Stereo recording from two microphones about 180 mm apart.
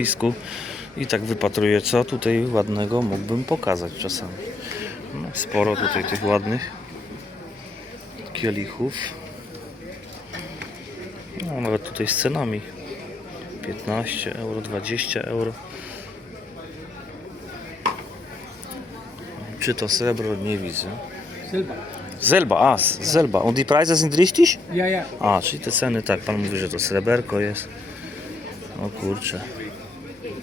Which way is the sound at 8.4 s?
25° right (ahead or behind).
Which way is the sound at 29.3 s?
15° right (ahead or behind).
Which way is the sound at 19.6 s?
20° right (ahead or behind).